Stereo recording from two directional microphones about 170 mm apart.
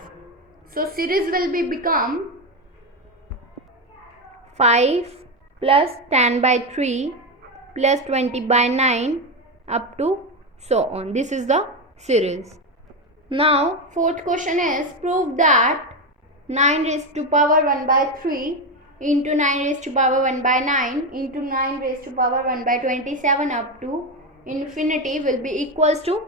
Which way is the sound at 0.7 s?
60° right (ahead or behind).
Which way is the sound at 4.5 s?
40° right (ahead or behind).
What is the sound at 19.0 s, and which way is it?
A woman's voice, 45° right (ahead or behind).